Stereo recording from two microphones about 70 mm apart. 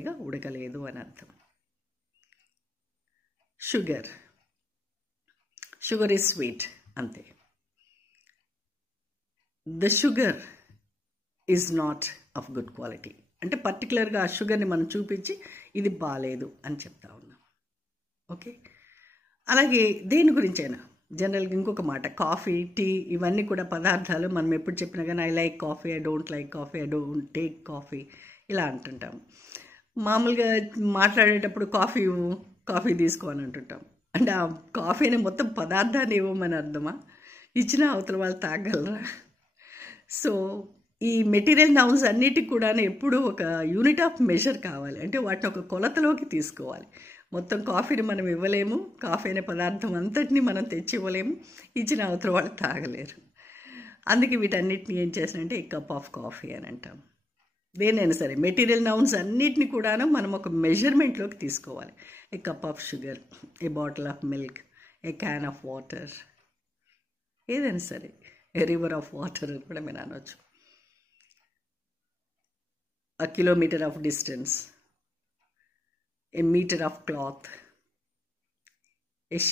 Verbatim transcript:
ఉడకలేదు అని అర్థం. Sugar, sugar is sweet అంతే. The sugar is not of good quality అంటే పర్టికులర్గా ఆ షుగర్ని మనం చూపించి ఇది బాగాలేదు అని చెప్తా ఉన్నాం. ఓకే, అలాగే దేని గురించైనా జనరల్గా ఇంకొక మాట, కాఫీ, టీ ఇవన్నీ కూడా పదార్థాలు మనం ఎప్పుడు చెప్పినా కానీ I like coffee, I don't like coffee, I don't take coffee ఇలా అంటుంటాం. మామూలుగా మాట్లాడేటప్పుడు కాఫీ ఇవ్వు, కాఫీ తీసుకో అని అంటుంటాం. అంటే ఆ కాఫీని మొత్తం పదార్థాన్ని ఇవ్వమని అర్థమా? ఇచ్చిన అవతల వాళ్ళు తాగలరా? సో ఈ మెటీరియల్ నౌన్స్ అన్నిటికి కూడా ఎప్పుడు ఒక యూనిట్ ఆఫ్ మెజర్ కావాలి, అంటే వాటిని ఒక కొలతలోకి తీసుకోవాలి. మొత్తం కాఫీని మనం ఇవ్వలేము, కాఫీ అనే పదార్థం అంతటిని మనం తెచ్చి ఇవ్వలేము, ఇచ్చిన అవతల వాళ్ళు తాగలేరు. అందుకే వీటన్నిటిని ఏం చేసినంటే ఏ కప్ ఆఫ్ కాఫీ అని అంటాం. దేనైనా సరే మెటీరియల్ నౌన్స్ అన్నిటిని కూడాను మనం ఒక మెజర్మెంట్లోకి తీసుకోవాలి. A cup of sugar, A bottle of milk, A can of water, ఏదైనా సరే ఏ రివర్ ఆఫ్ వాటర్ అని కూడా మీరు అనవచ్చు. a kilometer of distance, a meter of cloth,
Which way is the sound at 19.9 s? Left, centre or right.
Right.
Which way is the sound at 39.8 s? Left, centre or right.
Right.